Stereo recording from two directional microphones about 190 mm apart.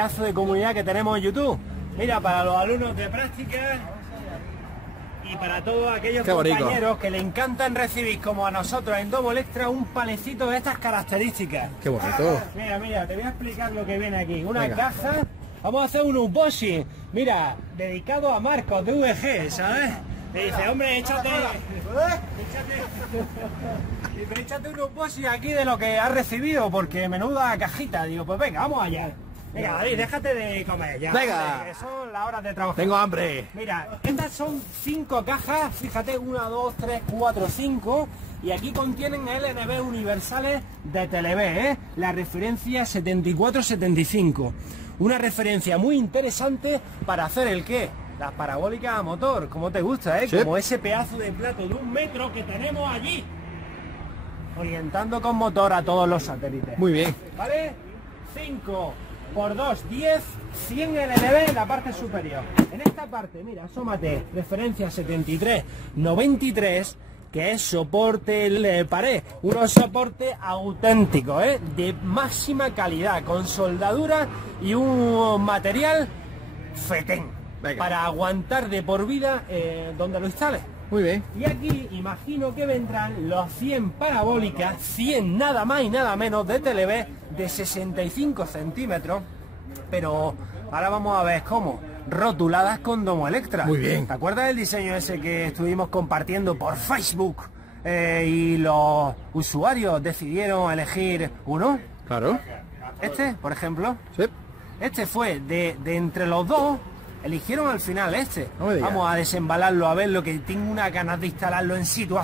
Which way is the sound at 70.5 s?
5° right (ahead or behind).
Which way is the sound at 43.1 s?
60° right (ahead or behind).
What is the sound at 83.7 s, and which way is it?
Speech, 30° right (ahead or behind).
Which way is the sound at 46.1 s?
20° right (ahead or behind).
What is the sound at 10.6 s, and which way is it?
A man's voice, 25° right (ahead or behind).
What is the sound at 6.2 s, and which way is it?
Speech, 5° right (ahead or behind).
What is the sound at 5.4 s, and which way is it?
Speech, 45° right (ahead or behind).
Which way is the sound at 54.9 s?
Centre (ahead or behind).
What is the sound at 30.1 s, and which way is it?
A man's voice, centre (ahead or behind).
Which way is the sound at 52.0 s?
30° right (ahead or behind).